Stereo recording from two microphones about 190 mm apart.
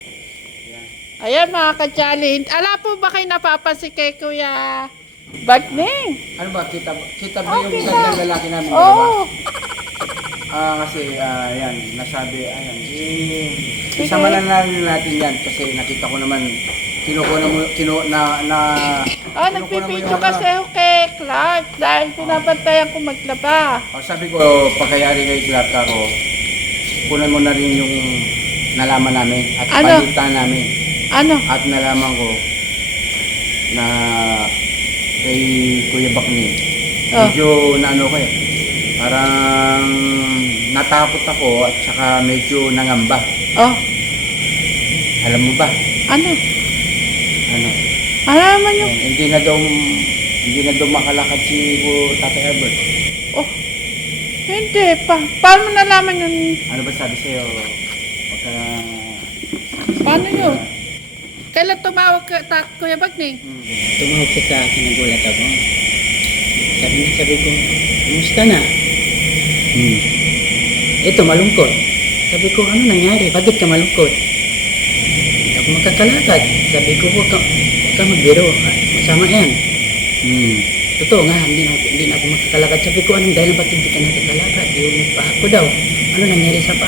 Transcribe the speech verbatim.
Ayan mga ka-challenge. Ala po ba kayo napapansin kay Kuya Badning? Ano ba? Kita, kita ba oh, yung gandang lalaki namin? Oo. Oh. Ah, kasi, uh, yan, nasabi, ayan, eh, isama lang natin yan kasi nakita ko naman, kinukuha na mo, kinu, na, na, oh, nagpipidyo kasi ako kay Clark dahil pinabantayan ko maglaba. Oh, sabi ko, pagkayari kay Clark ako, kunan mo na rin yung nalaman namin at ano? Palitan namin. Ano? At nalaman ko na kay Kuya Badning, oh. Medyo naano ko eh. Parang natakot ako at saka medyo nangamba. Oh. Alam mo ba? Ano? Ano? Ano naman yung... Eh, hindi na daw, hindi na daw makalakad si Tatay Albert. Oh. Hindi pa. Paano mo nalaman yun? Ano ba sabi sa'yo? Pagka... Paano yun? Na... Kailan tumawag ka, ta, Kuya Badning? Hmm. Tumawag siya sa akin, nagulat ako. Sabi niya, sabi ko, kumusta na? Hmm. Ito, malungkot. Sabi ko, ano nangyari? Bakit ka malungkot? Hindi ako makakalakad. Sabi ko, huwag ka, huwag ka magbiro. Masama yan. Hmm. Totoo nga, hindi na, hindi na ako makakalakad. Sabi ko, anong dahil bakit hindi ka nakakalakad? Yung pa ako daw. Ano nangyari sa pa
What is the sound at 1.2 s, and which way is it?
A woman's voice, centre (ahead or behind).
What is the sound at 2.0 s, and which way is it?
A woman's voice, 35° left (ahead or behind).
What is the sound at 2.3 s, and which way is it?
A woman's voice, 50° left (ahead or behind).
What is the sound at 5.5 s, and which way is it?
A woman's voice, 10° left (ahead or behind).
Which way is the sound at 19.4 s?
Centre (ahead or behind).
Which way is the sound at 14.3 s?
15° right (ahead or behind).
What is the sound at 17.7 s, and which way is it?
Speech, 15° right (ahead or behind).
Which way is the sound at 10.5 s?
15° right (ahead or behind).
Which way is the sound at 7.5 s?
15° left (ahead or behind).